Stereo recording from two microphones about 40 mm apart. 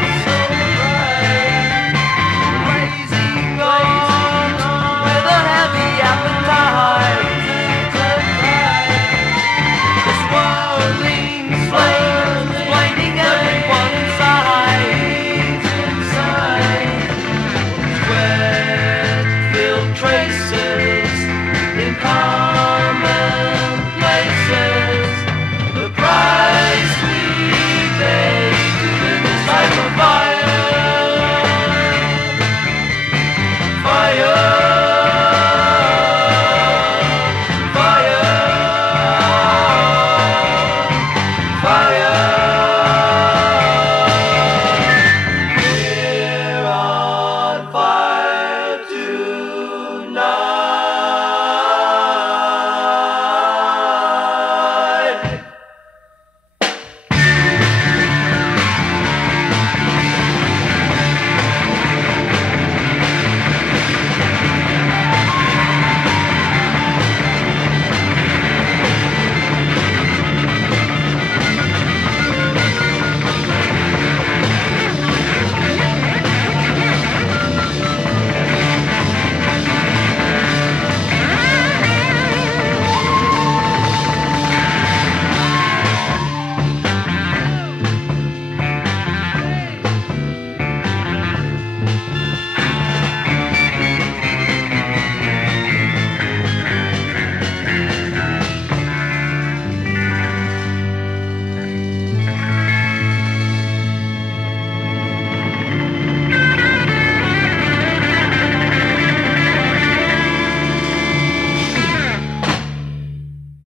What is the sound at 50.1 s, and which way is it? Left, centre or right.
Choir, right.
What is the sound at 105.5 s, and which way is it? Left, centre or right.
Music, right.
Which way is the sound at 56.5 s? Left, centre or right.
Right.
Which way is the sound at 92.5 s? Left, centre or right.
Right.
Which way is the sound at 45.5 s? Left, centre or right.
Right.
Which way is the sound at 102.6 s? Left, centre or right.
Right.